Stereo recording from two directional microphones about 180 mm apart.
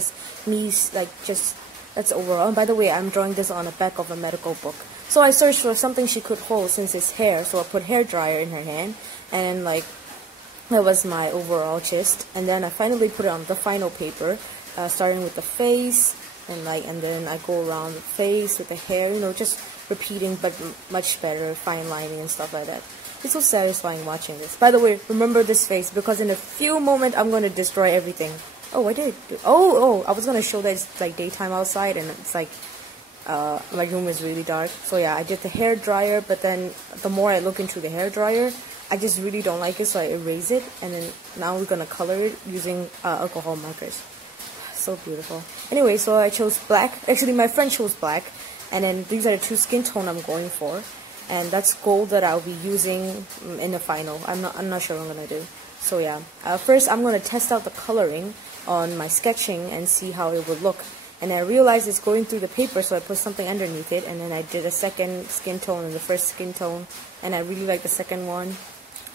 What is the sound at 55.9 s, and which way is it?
Speech, 20° right (ahead or behind).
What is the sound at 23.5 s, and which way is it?
Speech, 25° right (ahead or behind).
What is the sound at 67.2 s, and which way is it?
Speech, 20° right (ahead or behind).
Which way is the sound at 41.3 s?
20° right (ahead or behind).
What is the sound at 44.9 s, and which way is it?
Speech, 15° right (ahead or behind).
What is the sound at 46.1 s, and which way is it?
Speech, 20° right (ahead or behind).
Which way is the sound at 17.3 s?
25° right (ahead or behind).